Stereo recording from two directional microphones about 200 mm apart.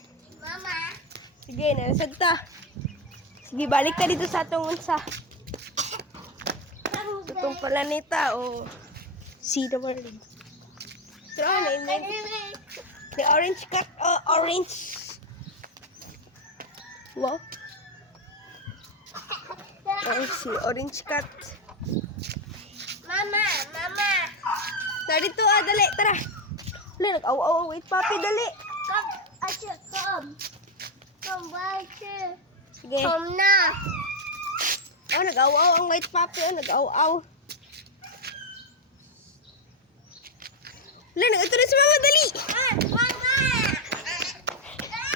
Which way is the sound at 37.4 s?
55° right (ahead or behind).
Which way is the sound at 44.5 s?
60° right (ahead or behind).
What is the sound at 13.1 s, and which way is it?
A child's voice, 40° left (ahead or behind).